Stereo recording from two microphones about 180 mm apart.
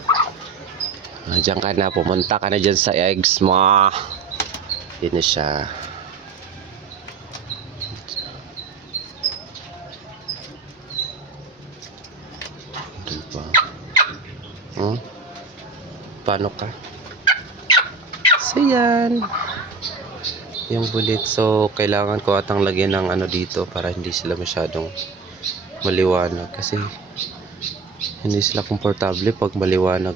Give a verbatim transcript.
Uh, diyan ka na, pumunta ka na dyan sa eggs mo. Yun na siya. Diba? Hmm? Paano ka? So yan. Yung bulit. So kailangan ko atang lagyan ng ano dito para hindi sila masyadong maliwanag. Kasi hindi sila komportable pag maliwanag.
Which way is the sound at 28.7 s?
5° right (ahead or behind).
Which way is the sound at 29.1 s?
20° right (ahead or behind).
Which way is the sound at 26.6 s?
15° left (ahead or behind).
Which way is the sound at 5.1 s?
30° right (ahead or behind).